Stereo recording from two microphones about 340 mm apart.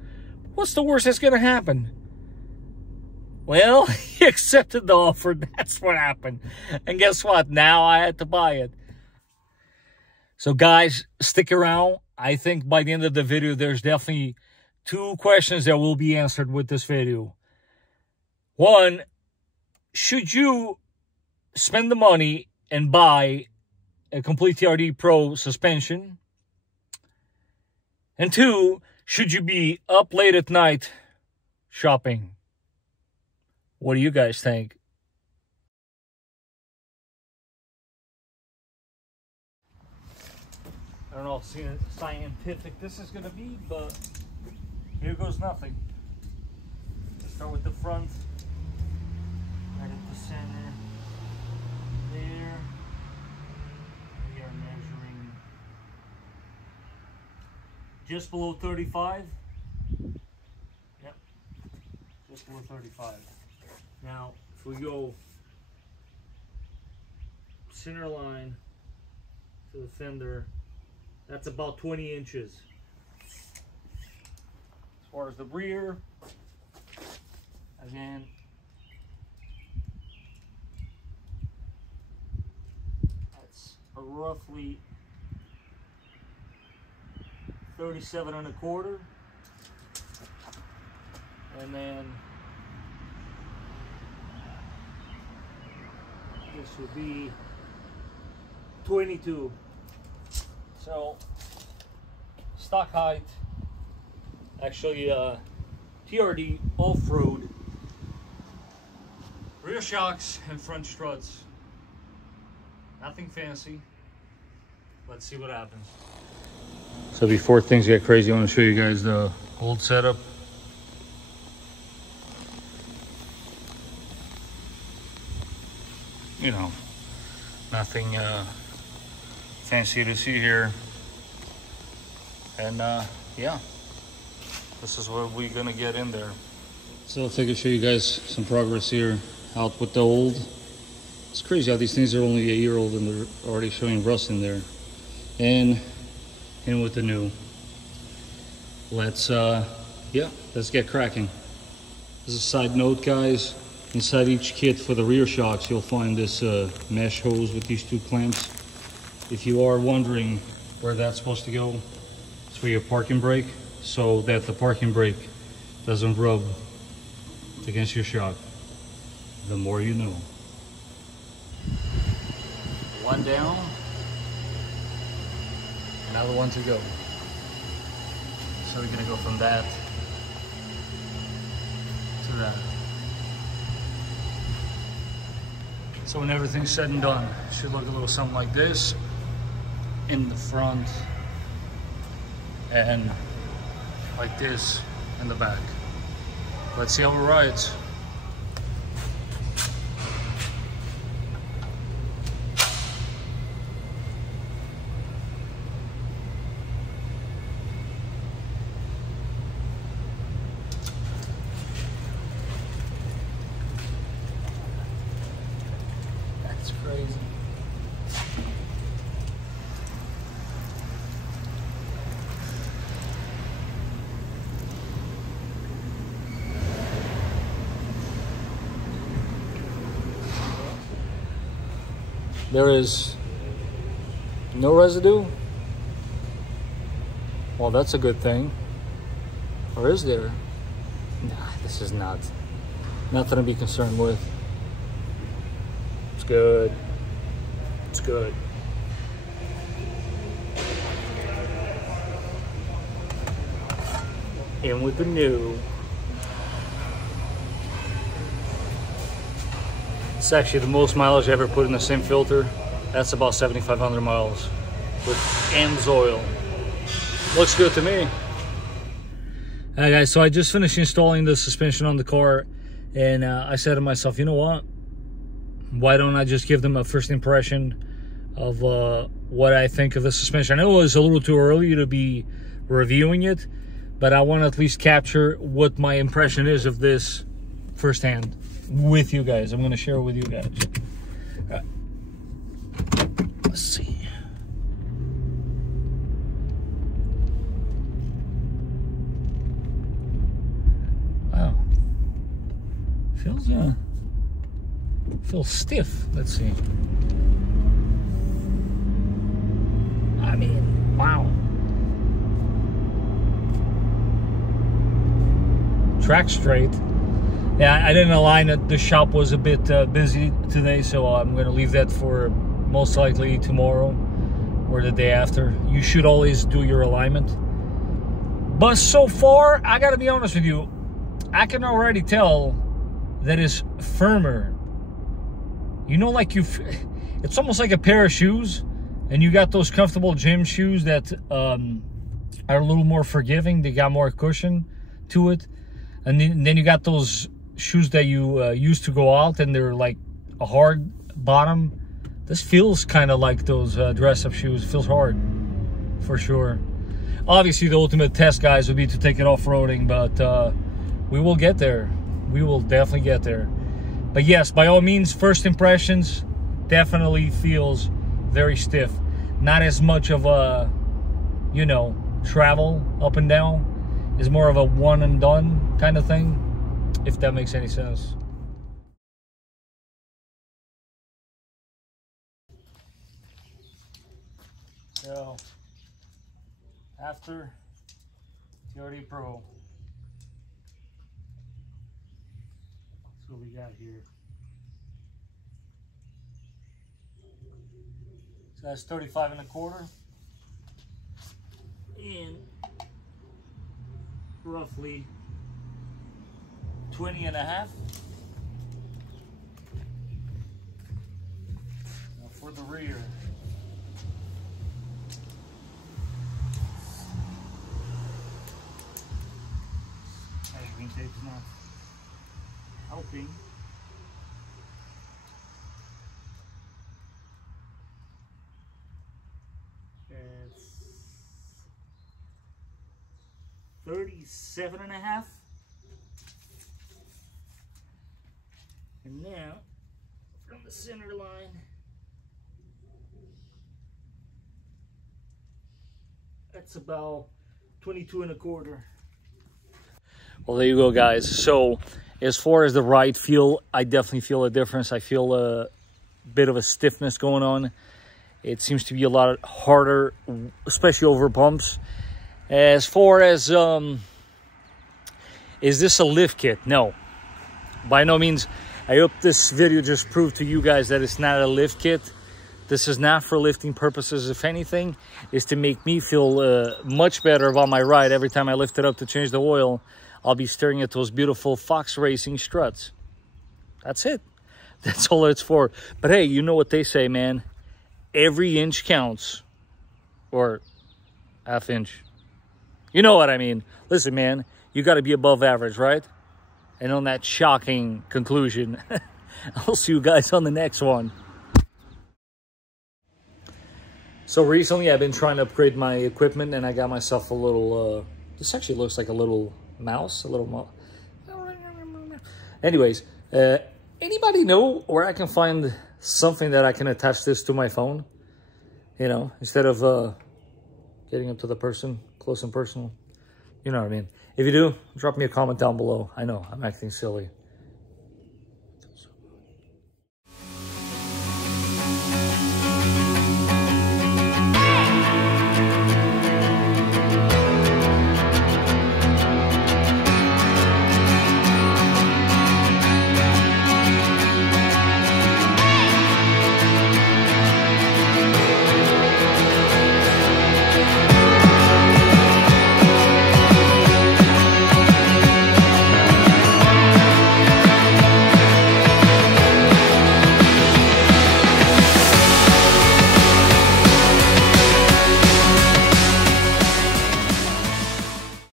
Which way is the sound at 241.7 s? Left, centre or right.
Centre.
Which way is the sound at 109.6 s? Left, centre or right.
Centre.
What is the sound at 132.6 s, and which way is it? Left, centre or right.
Speech, centre.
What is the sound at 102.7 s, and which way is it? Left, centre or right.
Speech, centre.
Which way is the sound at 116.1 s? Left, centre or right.
Centre.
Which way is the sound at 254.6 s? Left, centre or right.
Centre.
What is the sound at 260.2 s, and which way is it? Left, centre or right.
Speech, centre.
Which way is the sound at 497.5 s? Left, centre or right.
Centre.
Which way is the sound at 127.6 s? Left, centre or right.
Centre.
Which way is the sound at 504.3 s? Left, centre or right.
Centre.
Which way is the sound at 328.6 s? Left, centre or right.
Centre.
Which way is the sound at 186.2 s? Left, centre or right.
Centre.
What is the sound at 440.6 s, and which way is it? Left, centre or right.
Speech, centre.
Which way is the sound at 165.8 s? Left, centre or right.
Centre.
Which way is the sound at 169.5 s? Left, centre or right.
Centre.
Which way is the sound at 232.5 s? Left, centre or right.
Centre.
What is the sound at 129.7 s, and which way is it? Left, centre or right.
Speech, centre.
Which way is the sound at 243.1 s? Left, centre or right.
Centre.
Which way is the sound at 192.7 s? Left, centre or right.
Centre.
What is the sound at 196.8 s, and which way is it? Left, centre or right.
Speech, centre.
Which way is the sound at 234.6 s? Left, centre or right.
Centre.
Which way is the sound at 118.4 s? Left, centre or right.
Centre.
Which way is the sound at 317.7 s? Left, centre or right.
Centre.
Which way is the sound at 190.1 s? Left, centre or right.
Centre.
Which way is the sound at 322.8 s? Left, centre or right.
Centre.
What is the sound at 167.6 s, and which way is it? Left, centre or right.
A man's voice, centre.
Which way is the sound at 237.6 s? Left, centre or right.
Centre.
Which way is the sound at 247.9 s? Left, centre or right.
Centre.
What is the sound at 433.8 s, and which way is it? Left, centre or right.
Speech, centre.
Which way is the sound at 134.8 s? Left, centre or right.
Centre.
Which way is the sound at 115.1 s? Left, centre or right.
Centre.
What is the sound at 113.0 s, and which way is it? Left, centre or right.
A man's voice, centre.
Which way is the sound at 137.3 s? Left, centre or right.
Centre.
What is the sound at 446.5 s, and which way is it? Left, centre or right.
Speech, centre.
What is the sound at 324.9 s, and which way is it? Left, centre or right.
Speech, centre.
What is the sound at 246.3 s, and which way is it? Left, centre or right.
Speech, centre.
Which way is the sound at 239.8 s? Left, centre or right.
Centre.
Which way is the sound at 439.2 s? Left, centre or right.
Centre.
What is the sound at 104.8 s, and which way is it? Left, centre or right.
Speech, right.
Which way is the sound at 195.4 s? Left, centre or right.
Centre.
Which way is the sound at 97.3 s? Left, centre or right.
Centre.